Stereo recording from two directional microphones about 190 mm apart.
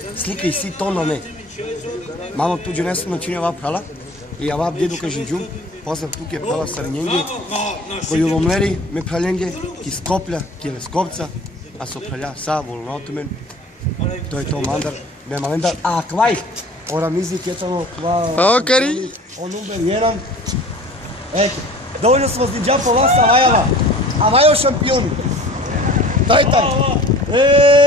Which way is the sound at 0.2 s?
10° left (ahead or behind).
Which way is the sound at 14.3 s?
5° left (ahead or behind).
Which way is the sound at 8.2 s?
Centre (ahead or behind).